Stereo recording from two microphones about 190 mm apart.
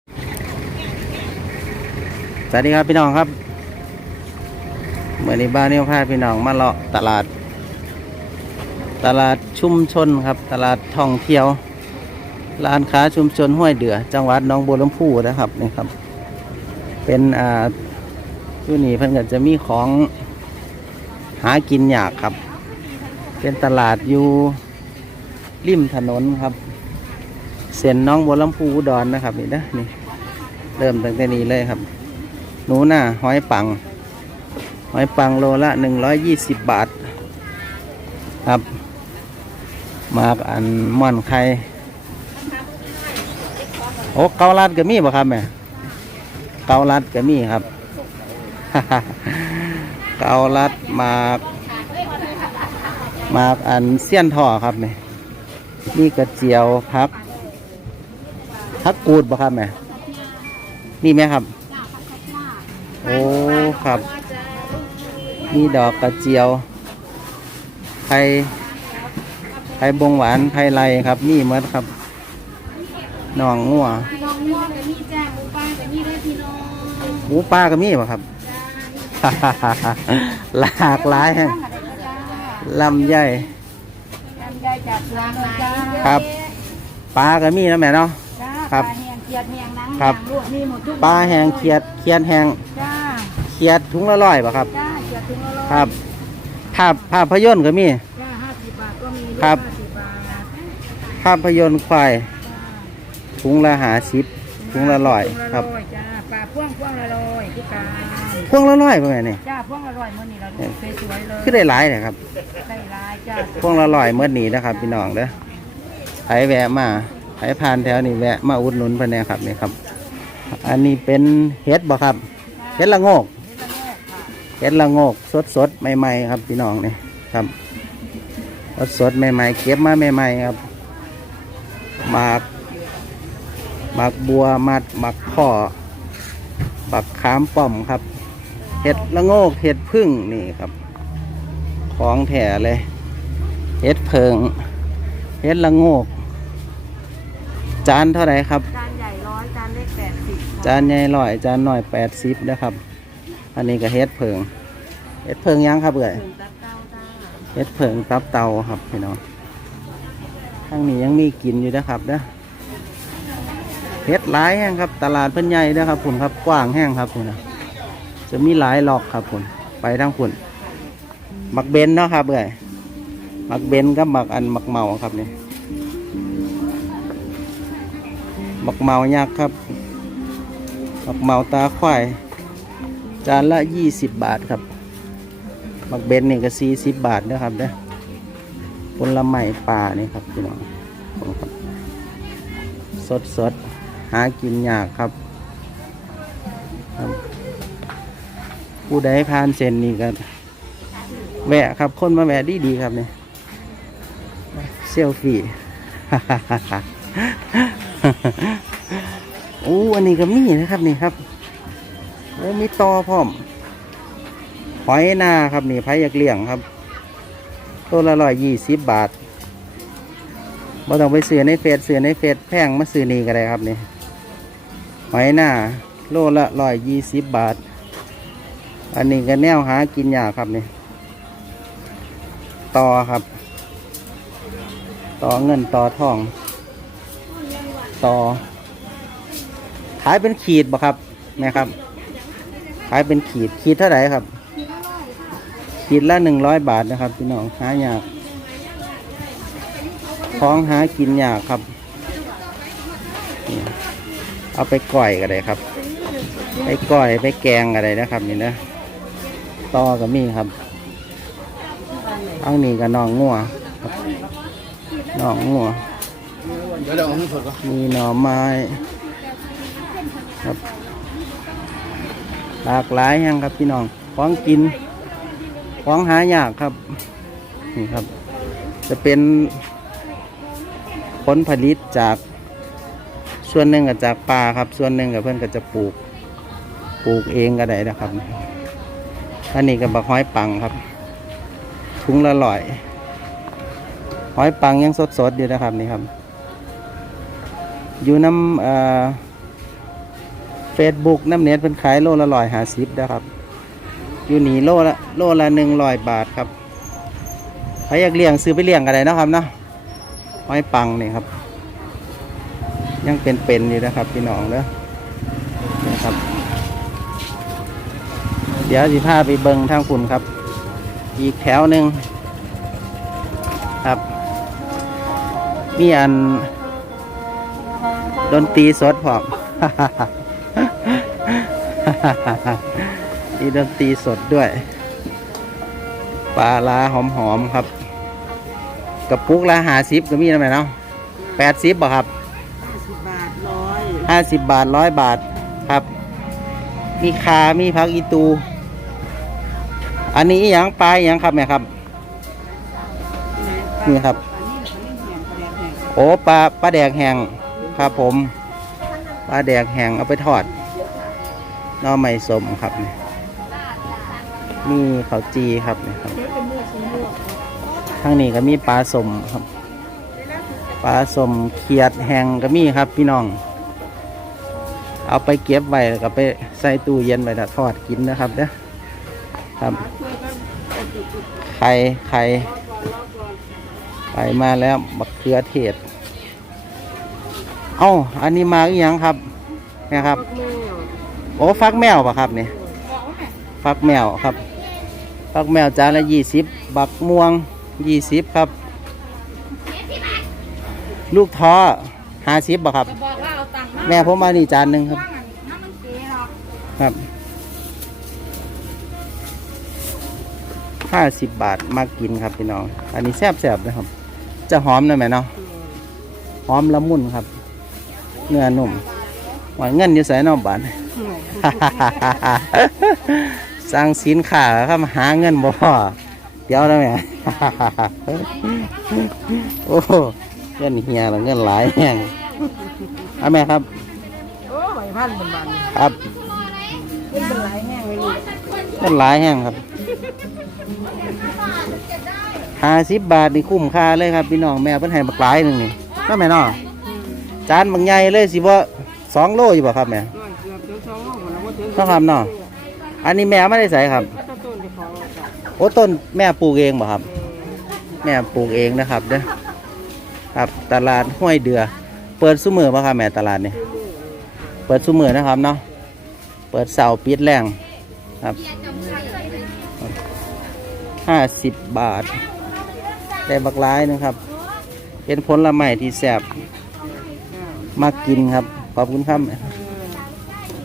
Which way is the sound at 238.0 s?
20° right (ahead or behind).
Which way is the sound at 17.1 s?
10° right (ahead or behind).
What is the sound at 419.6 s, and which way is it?
Speech, centre (ahead or behind).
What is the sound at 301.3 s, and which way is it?
A man's voice, 5° right (ahead or behind).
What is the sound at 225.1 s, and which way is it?
Speech, 10° left (ahead or behind).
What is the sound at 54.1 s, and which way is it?
Speech, centre (ahead or behind).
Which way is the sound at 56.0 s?
10° right (ahead or behind).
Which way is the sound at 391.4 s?
5° left (ahead or behind).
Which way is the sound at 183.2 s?
Centre (ahead or behind).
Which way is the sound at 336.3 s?
Centre (ahead or behind).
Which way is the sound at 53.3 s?
15° right (ahead or behind).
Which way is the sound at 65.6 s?
10° right (ahead or behind).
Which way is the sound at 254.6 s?
10° left (ahead or behind).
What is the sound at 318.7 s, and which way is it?
Speech, 5° left (ahead or behind).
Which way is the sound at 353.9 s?
15° right (ahead or behind).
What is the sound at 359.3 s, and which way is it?
Speech, 5° left (ahead or behind).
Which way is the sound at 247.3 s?
20° right (ahead or behind).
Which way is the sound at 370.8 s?
10° left (ahead or behind).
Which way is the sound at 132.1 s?
15° left (ahead or behind).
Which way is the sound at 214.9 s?
15° left (ahead or behind).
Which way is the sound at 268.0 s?
15° left (ahead or behind).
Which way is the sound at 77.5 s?
5° left (ahead or behind).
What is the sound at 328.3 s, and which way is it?
Speech, 5° left (ahead or behind).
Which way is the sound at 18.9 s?
10° right (ahead or behind).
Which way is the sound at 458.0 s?
5° left (ahead or behind).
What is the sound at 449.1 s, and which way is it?
Speech, 15° right (ahead or behind).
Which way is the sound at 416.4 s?
15° left (ahead or behind).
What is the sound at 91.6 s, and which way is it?
Speech, 15° left (ahead or behind).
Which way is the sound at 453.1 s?
10° left (ahead or behind).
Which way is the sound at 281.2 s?
5° right (ahead or behind).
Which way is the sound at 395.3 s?
10° left (ahead or behind).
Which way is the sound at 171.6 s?
10° left (ahead or behind).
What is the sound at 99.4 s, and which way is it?
Speech, 5° left (ahead or behind).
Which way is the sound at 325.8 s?
Centre (ahead or behind).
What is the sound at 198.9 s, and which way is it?
Speech, 5° left (ahead or behind).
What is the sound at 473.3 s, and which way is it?
Speech, 20° left (ahead or behind).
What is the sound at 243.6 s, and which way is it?
Speech, 10° left (ahead or behind).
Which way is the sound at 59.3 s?
10° right (ahead or behind).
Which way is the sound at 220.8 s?
10° left (ahead or behind).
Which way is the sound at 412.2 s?
5° left (ahead or behind).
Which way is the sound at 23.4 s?
10° left (ahead or behind).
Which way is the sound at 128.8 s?
10° left (ahead or behind).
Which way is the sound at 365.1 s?
10° left (ahead or behind).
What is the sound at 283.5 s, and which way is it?
Speech, 10° left (ahead or behind).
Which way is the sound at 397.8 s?
Centre (ahead or behind).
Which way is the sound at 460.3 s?
10° left (ahead or behind).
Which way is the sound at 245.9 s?
10° left (ahead or behind).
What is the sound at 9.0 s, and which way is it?
Speech, 5° left (ahead or behind).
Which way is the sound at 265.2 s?
10° left (ahead or behind).